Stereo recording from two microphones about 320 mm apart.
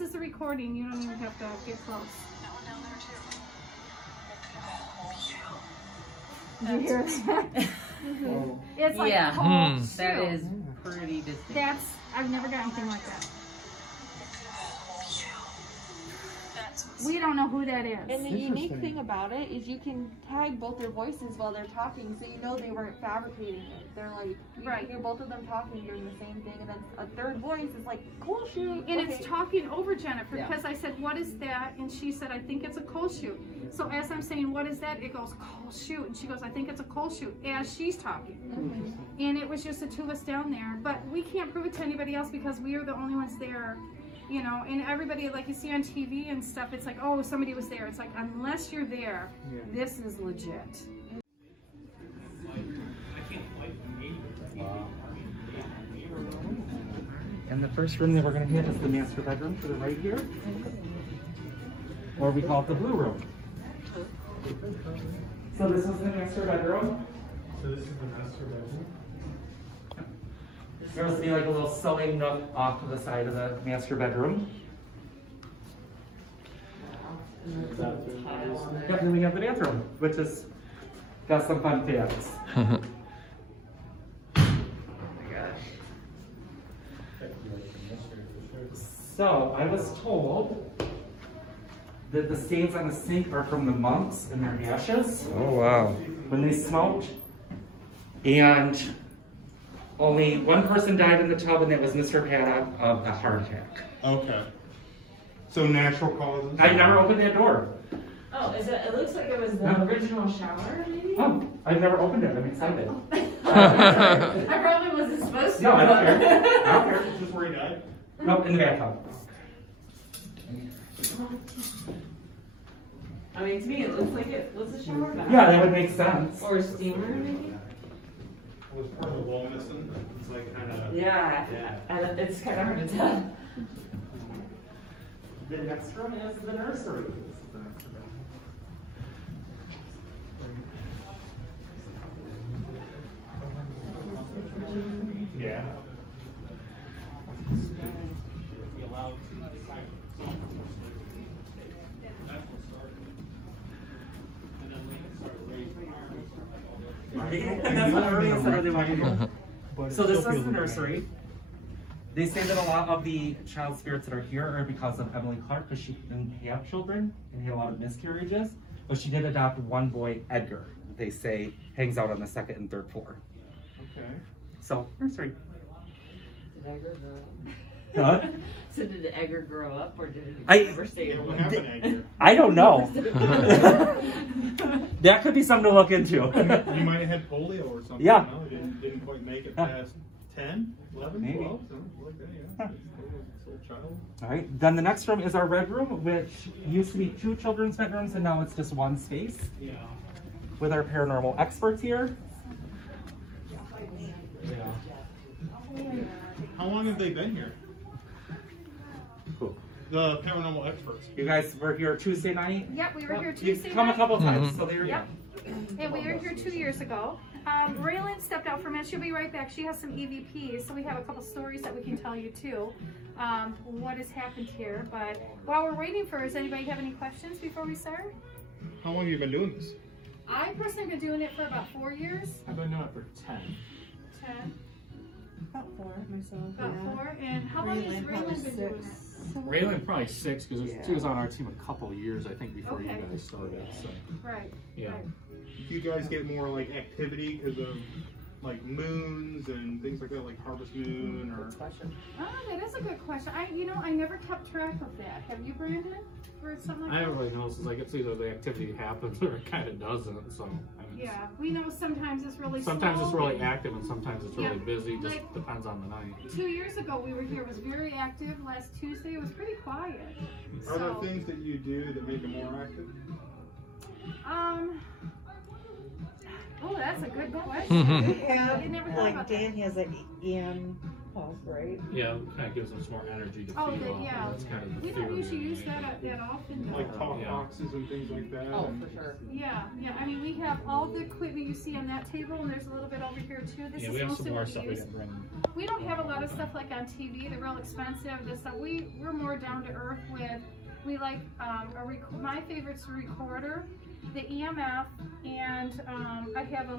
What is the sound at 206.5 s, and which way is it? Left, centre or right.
A man's voice, centre.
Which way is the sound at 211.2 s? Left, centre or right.
Centre.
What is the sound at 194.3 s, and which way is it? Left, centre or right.
Speech, centre.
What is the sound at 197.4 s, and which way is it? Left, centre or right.
Speech, centre.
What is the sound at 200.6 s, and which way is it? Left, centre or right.
Speech, centre.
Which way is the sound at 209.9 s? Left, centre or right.
Right.